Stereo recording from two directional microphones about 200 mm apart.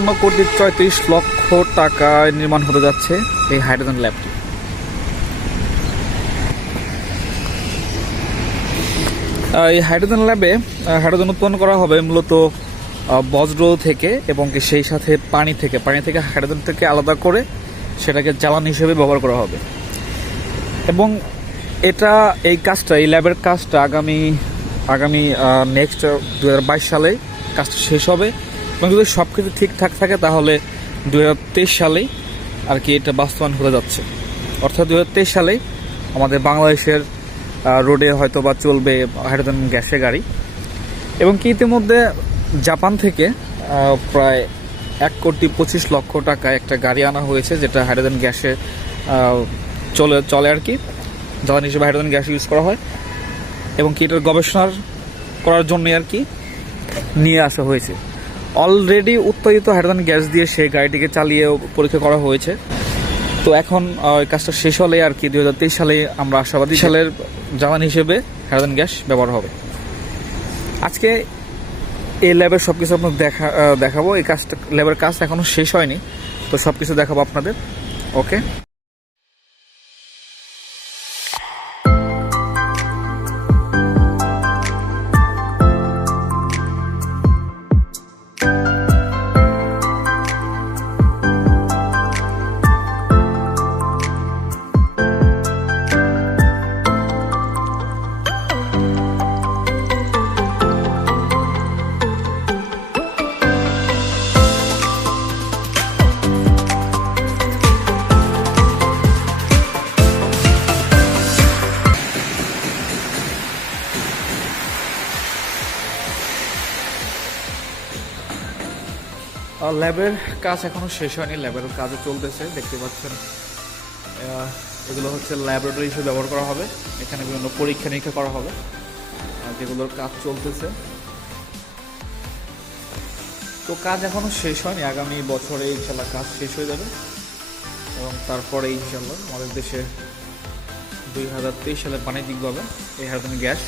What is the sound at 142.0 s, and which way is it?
A man's voice, centre (ahead or behind).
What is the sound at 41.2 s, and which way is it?
Speech, centre (ahead or behind).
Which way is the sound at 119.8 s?
5° right (ahead or behind).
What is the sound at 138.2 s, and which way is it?
A man's voice, 5° left (ahead or behind).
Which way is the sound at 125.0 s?
Centre (ahead or behind).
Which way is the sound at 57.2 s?
15° right (ahead or behind).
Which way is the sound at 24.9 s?
10° right (ahead or behind).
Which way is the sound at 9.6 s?
25° right (ahead or behind).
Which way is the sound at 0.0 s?
15° left (ahead or behind).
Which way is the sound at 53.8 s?
25° right (ahead or behind).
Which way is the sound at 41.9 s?
15° right (ahead or behind).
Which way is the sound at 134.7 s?
15° left (ahead or behind).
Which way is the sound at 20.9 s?
15° right (ahead or behind).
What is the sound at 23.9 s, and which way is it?
Speech, centre (ahead or behind).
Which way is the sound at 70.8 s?
15° right (ahead or behind).